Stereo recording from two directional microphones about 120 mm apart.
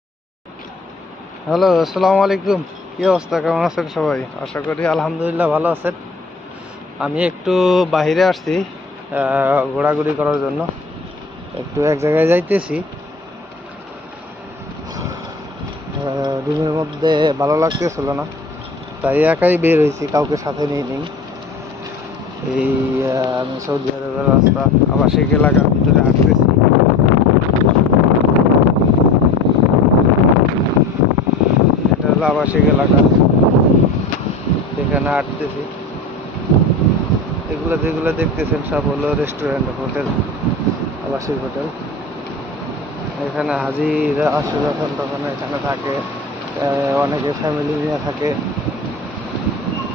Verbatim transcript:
Hello, আসসালামু আলাইকুম। কি অবস্থা, কেমন আছেন সবাই? আশা করি আলহামদুলিল্লাহ ভালো আছেন। আমি একটু বাইরে আসছি ঘোরাঘুরি করার জন্য, একটু এক জায়গায় যাইতেছি। রুমের মধ্যে ভালো লাগতেছিল না, তাই একাই বের হয়েছি, কাউকে সাথে নিয়ে নিই। এই আমি সৌদি আরবের রাস্তা আবাসিক এলাকার ভিতরে হাঁটতেছি। এটা হলো আবাসিক এলাকা, এখানে হাঁটতেছি। এগুলো যেগুলো দেখতেছেন সব হলো রেস্টুরেন্ট, হোটেল, আবাসিক হোটেল। এখানে হাজিরা আসে যখন তখন এখানে থাকে, অনেকে ফ্যামিলি নিয়ে থাকে।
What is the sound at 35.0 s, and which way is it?
Speech, 10° right (ahead or behind).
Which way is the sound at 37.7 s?
20° right (ahead or behind).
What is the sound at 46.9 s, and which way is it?
Speech, 25° right (ahead or behind).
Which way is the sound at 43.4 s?
5° right (ahead or behind).